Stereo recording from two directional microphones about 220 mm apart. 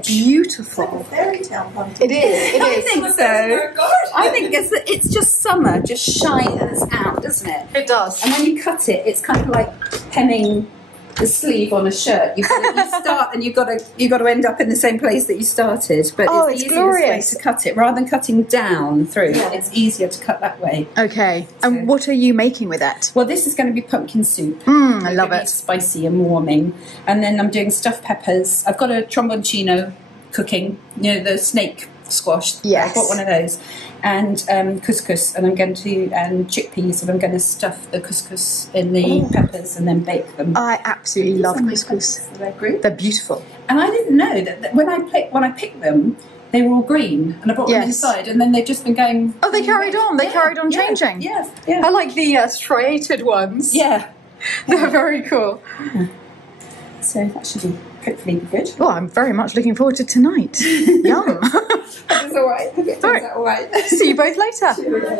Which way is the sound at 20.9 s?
15° left (ahead or behind).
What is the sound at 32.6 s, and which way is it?
Speech, 15° left (ahead or behind).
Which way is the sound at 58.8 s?
15° left (ahead or behind).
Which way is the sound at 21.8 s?
10° left (ahead or behind).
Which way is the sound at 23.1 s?
Centre (ahead or behind).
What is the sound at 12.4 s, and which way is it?
A woman's voice, 15° left (ahead or behind).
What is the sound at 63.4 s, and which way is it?
A woman's voice, centre (ahead or behind).